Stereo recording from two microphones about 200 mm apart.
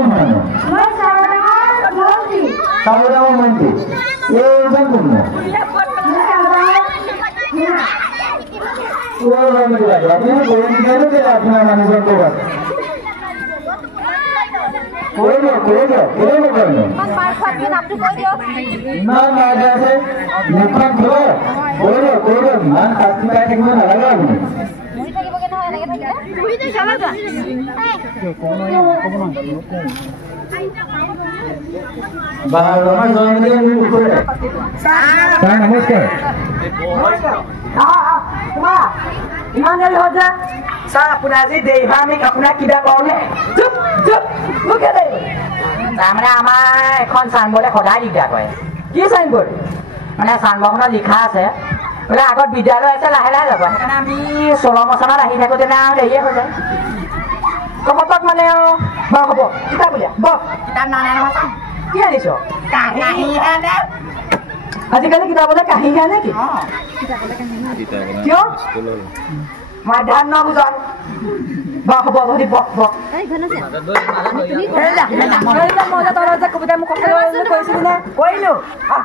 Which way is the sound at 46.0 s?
25° left (ahead or behind).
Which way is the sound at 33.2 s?
55° right (ahead or behind).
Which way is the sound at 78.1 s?
Centre (ahead or behind).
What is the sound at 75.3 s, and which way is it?
Speech, 35° left (ahead or behind).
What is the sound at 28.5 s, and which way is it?
A man's voice, 60° right (ahead or behind).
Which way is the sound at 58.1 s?
20° left (ahead or behind).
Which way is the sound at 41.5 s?
30° left (ahead or behind).